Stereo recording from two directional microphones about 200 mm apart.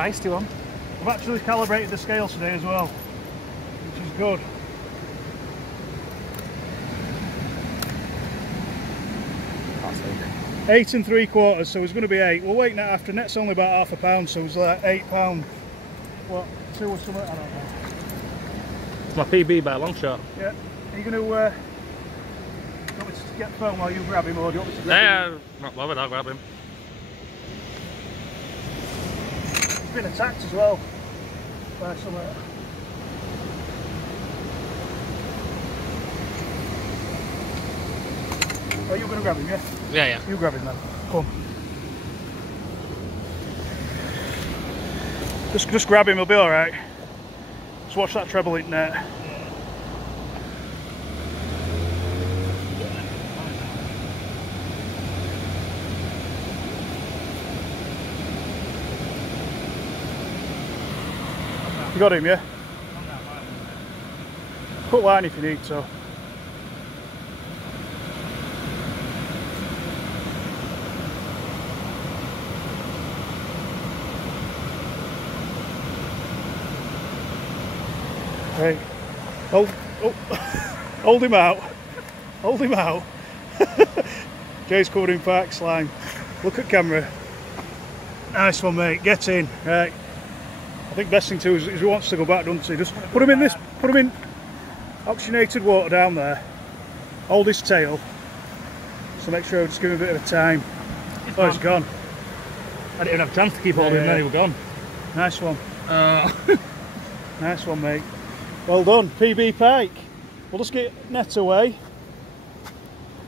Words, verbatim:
Feisty one. I've actually calibrated the scales today as well, which is good. Eight and three quarters, so it's going to be eight. We're waiting after net's only about half a pound, so it's like eight pound. What? Two or something? I don't know. It's my P B by a long shot. Yeah. Are you going to? Uh, do you want me to get film while you grab him, or do you want me to grab yeah, him? Yeah, not bothered. I'll grab him. He's been attacked as well by something. Are you going to grab him, yeah? Yeah, yeah. You grab him then. Come. Just, just grab him, he'll be alright. Just watch that treble in net. You got him, yeah? Put line if you need to. Hey, hold, oh, hold him out, hold him out. Jay's covered in pack slime. Look at camera. Nice one, mate. Get in. Right. I think best thing to do is, is he wants to go back, doesn't he? Just put him in this. Put him in oxygenated water down there. Hold his tail. So make sure I just give him a bit of time. It's oh, gone. He's gone. I didn't even have a chance to keep holding yeah, him. Then he was gone. Nice one. Uh. Nice one, mate. Well done, P B pike. We'll just get net away.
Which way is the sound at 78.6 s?
5° right (ahead or behind).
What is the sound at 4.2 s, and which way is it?
Speech, 40° right (ahead or behind).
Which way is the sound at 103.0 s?
50° right (ahead or behind).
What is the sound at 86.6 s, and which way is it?
Speech, centre (ahead or behind).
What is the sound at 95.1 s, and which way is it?
Speech, 15° right (ahead or behind).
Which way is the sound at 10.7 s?
50° right (ahead or behind).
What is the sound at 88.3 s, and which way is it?
Speech, centre (ahead or behind).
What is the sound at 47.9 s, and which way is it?
Speech, 5° left (ahead or behind).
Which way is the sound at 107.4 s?
5° right (ahead or behind).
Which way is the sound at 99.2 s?
15° right (ahead or behind).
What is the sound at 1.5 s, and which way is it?
Speech, 15° right (ahead or behind).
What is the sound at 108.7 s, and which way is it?
Speech, 20° right (ahead or behind).